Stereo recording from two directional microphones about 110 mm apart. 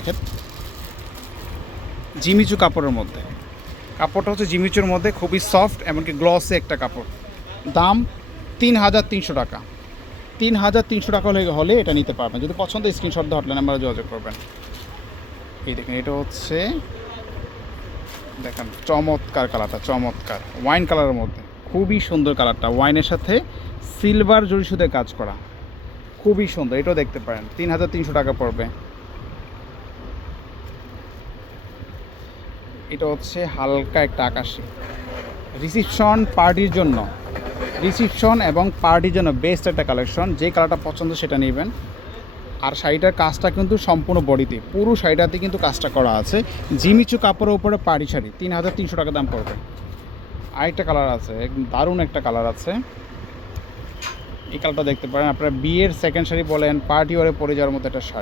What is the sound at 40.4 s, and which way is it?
Speech, 40° left (ahead or behind).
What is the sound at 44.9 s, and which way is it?
Speech, 60° left (ahead or behind).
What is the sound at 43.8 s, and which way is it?
Speech, 45° left (ahead or behind).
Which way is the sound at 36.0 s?
25° left (ahead or behind).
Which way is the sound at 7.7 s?
45° left (ahead or behind).